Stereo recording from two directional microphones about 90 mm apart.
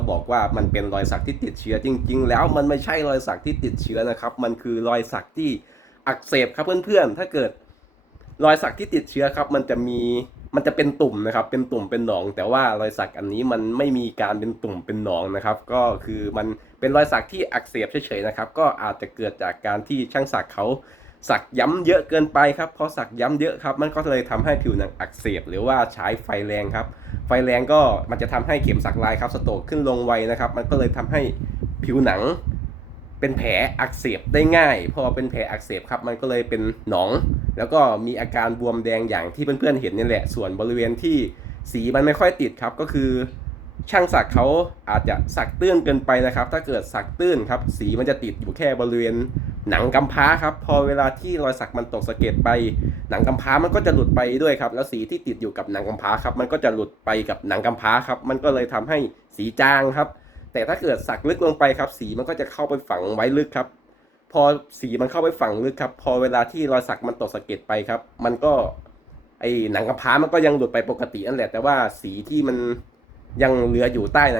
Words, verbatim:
บอกว่ามันเป็นรอยสักที่ติดเชื้อจริงๆแล้วมันไม่ใช่รอยสักที่ติดเชื้อนะครับมันคือรอยสักที่อักเสบครับเพื่อนๆถ้าเกิดรอยสักที่ติดเชื้อครับมันจะมีมันจะเป็นตุ่มนะครับเป็นตุ่มเป็นหนองแต่ว่ารอยสักอันนี้มันไม่มีการเป็นตุ่มเป็นหนองนะครับก็คือมันเป็นรอยสักที่อักเสบเฉยๆนะครับก็อาจจะเกิดจากการที่ช่างสักเขาสักย้ำเยอะเกินไปครับเพราะสักย้ำเยอะครับมันก็เลยทำให้ผิวหนังอักเสบหรือว่าใช้ไฟแรงครับไฟแรงก็มันจะทำให้เข็มสักลายครับสโตรกขึ้นลงไวนะครับมันก็เลยทำให้ผิวหนังเป็นแผลอักเสบได้ง่ายพอเป็นแผลอักเสบครับมันก็เลยเป็นหนองแล้วก็มีอาการบวมแดงอย่างที่เพื่อนๆเห็นนี่แหละส่วนบริเวณที่สีมันไม่ค่อยติดครับก็คือช่างสักเขาอาจจะสักตื้นเกินไปนะครับถ้าเกิดสักตื้นครับสีมันจะติดอยู่แค่บริเวณหนังกำพร้าครับพอเวลาที่รอยสักมันตกสะเก็ดไปหนังกำพร้ามันก็จะหลุดไปด้วยครับแล้วสีที่ติดอยู่กับหนังกำพร้าครับมันก็จะหลุดไปกับหนังกำพร้าครับมันก็เลยทำให้สีจางครับแต่ถ้าเกิดสักลึกลงไปครับสีมันก็จะเข้าไปฝังไว้ลึกครับพอสีมันเข้าไปฝังลึกครับพอเวลาที่รอยสักมันตกสะเก็ดไปครับมันก็ไอหนังกำพร้ามันก็ยังหลุดไปปกตินั่นแหละแต่ว่าสีที่มันยังเหลืออยู่ใต้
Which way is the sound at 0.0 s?
35° left (ahead or behind).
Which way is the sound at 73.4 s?
30° left (ahead or behind).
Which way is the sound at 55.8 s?
35° left (ahead or behind).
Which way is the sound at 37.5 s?
35° left (ahead or behind).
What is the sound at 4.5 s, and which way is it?
Speech, 25° left (ahead or behind).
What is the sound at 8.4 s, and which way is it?
Speech, 20° left (ahead or behind).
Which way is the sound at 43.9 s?
20° left (ahead or behind).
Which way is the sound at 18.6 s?
25° left (ahead or behind).